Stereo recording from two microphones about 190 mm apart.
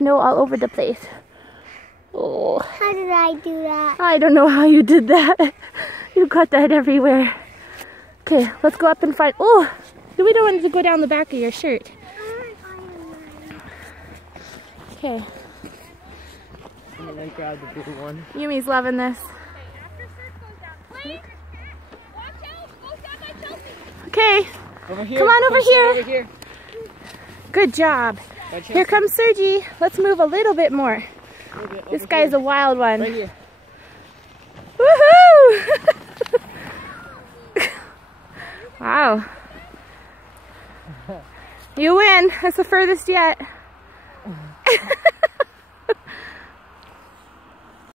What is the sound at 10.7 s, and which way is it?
Speech, 45° right (ahead or behind).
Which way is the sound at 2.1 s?
25° right (ahead or behind).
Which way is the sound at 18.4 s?
10° right (ahead or behind).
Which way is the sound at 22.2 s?
50° left (ahead or behind).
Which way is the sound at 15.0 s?
25° left (ahead or behind).